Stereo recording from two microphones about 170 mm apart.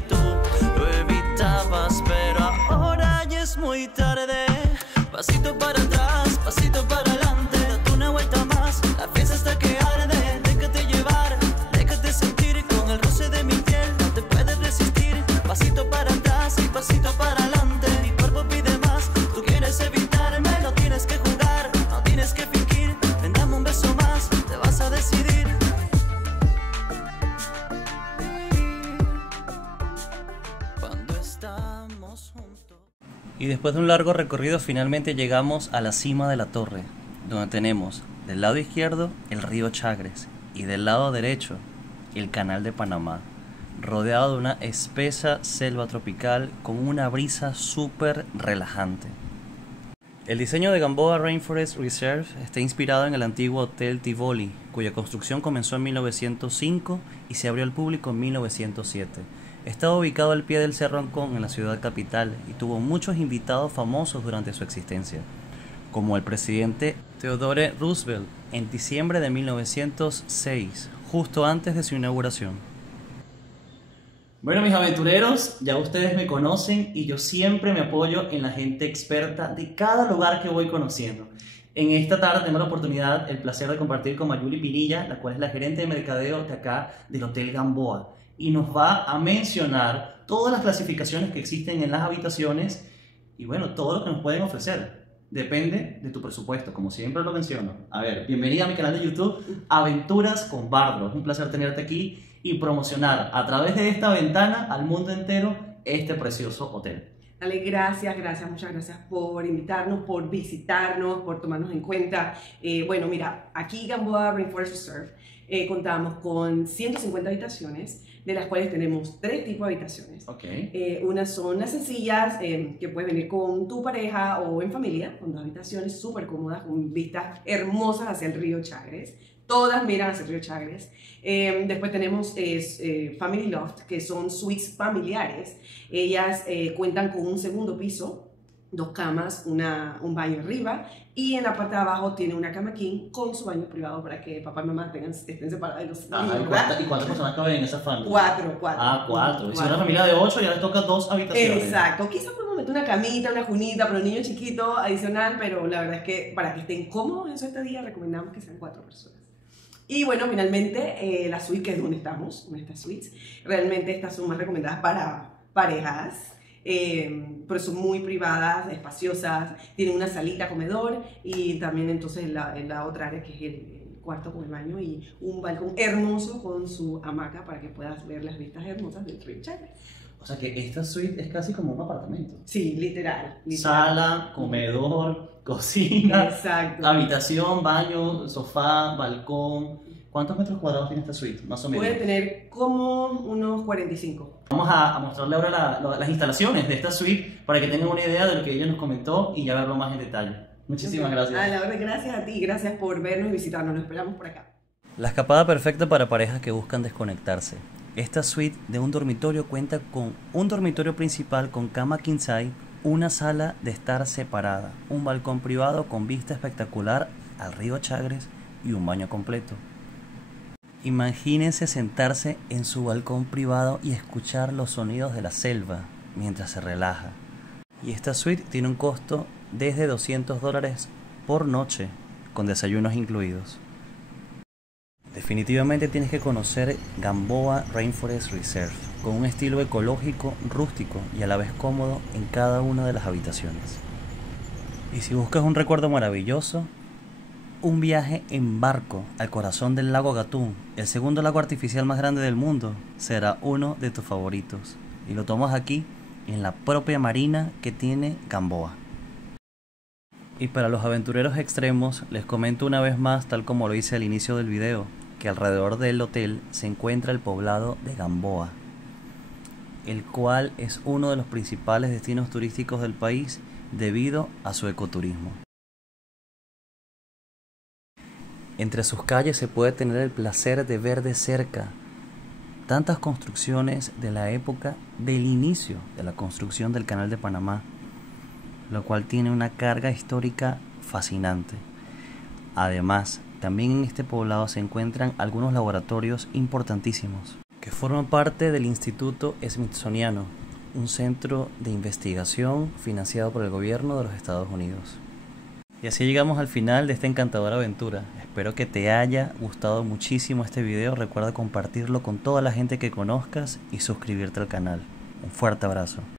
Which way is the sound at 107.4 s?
5° left (ahead or behind).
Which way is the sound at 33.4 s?
Centre (ahead or behind).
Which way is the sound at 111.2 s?
5° left (ahead or behind).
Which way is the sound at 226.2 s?
5° right (ahead or behind).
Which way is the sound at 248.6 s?
5° right (ahead or behind).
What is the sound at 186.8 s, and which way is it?
Speech, 15° right (ahead or behind).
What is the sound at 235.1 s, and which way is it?
Speech, 5° right (ahead or behind).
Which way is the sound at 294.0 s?
5° right (ahead or behind).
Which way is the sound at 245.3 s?
5° right (ahead or behind).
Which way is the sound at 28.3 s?
5° right (ahead or behind).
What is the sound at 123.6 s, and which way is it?
Speech, 5° left (ahead or behind).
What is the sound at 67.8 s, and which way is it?
Speech, centre (ahead or behind).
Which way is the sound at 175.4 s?
5° left (ahead or behind).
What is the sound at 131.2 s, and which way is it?
Speech, 5° left (ahead or behind).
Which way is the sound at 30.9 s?
Centre (ahead or behind).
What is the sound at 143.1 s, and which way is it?
A woman's voice, 5° left (ahead or behind).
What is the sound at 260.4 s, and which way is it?
Speech, 10° right (ahead or behind).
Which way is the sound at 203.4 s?
5° left (ahead or behind).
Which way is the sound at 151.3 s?
Centre (ahead or behind).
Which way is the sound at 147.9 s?
15° right (ahead or behind).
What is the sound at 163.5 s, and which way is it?
Speech, 5° left (ahead or behind).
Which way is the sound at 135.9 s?
5° left (ahead or behind).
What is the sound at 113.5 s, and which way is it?
Speech, 5° left (ahead or behind).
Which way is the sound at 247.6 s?
Centre (ahead or behind).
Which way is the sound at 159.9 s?
5° left (ahead or behind).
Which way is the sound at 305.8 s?
5° right (ahead or behind).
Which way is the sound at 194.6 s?
20° right (ahead or behind).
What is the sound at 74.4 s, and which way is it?
Speech, 20° right (ahead or behind).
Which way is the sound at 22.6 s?
Centre (ahead or behind).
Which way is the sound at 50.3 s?
5° right (ahead or behind).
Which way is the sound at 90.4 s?
15° right (ahead or behind).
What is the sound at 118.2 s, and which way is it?
Speech, 5° left (ahead or behind).